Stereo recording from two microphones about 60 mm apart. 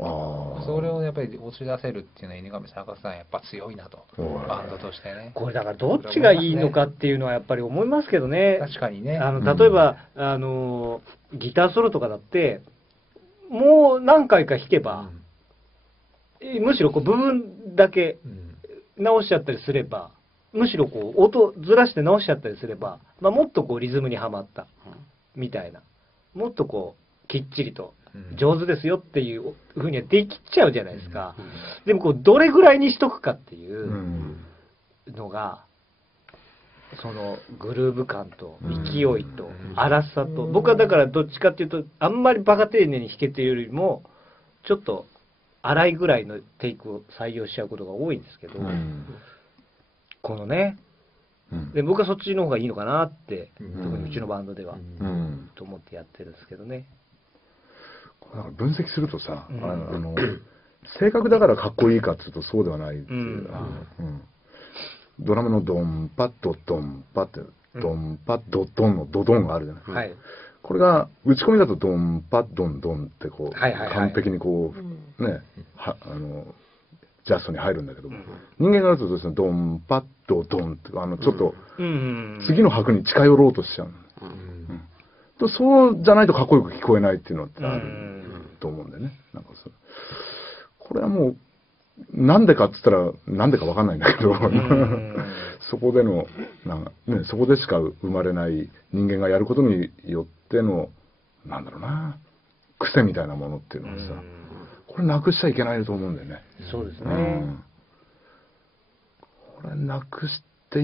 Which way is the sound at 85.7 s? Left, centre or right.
Left.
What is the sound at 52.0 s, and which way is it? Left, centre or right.
Speech, right.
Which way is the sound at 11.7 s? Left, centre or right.
Right.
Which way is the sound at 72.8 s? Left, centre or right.
Left.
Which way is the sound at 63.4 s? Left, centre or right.
Centre.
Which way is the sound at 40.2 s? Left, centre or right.
Right.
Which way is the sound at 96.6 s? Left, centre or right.
Left.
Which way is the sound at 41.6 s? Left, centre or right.
Right.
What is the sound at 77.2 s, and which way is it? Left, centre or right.
A man's voice, left.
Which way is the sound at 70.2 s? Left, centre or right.
Left.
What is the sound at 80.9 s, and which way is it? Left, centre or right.
Speech, left.